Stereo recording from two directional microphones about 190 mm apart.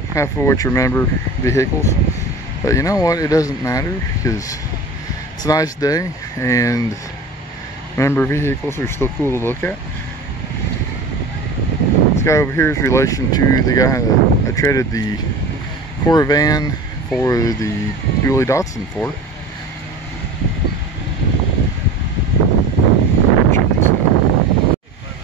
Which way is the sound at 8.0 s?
15° left (ahead or behind).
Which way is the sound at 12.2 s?
15° left (ahead or behind).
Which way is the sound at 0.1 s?
15° left (ahead or behind).